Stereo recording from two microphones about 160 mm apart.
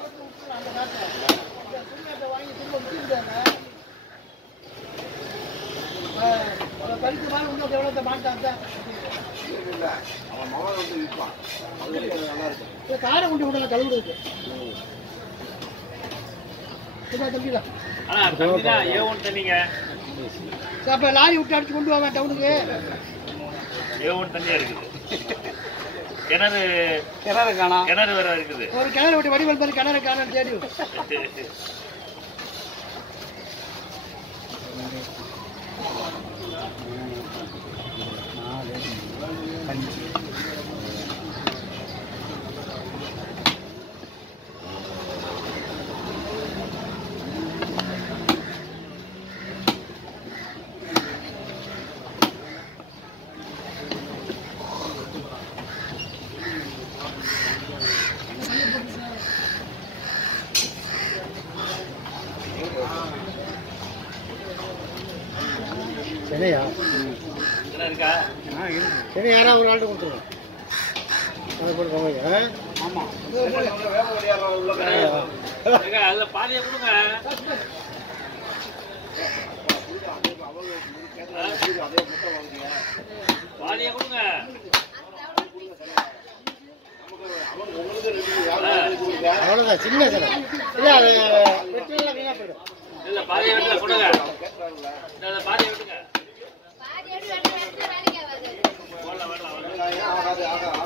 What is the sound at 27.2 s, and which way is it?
Speech, 5° right (ahead or behind).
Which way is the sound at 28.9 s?
60° left (ahead or behind).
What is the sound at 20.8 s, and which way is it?
A woman's voice, 55° left (ahead or behind).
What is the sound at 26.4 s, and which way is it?
Speech, 15° left (ahead or behind).